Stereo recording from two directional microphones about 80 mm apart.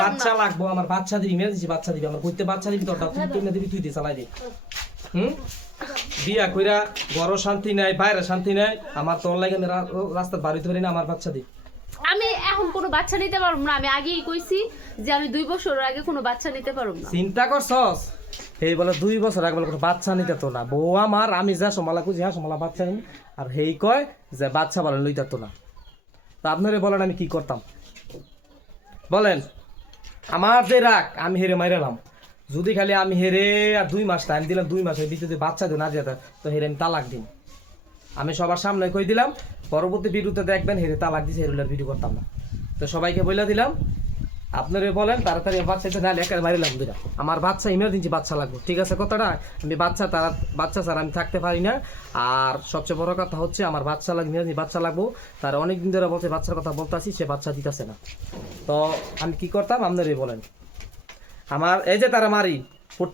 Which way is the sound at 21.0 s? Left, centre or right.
Left.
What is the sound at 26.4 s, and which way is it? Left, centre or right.
Speech, left.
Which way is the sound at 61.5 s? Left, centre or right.
Left.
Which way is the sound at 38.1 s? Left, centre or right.
Left.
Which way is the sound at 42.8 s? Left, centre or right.
Left.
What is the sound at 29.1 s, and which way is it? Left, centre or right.
Speech, centre.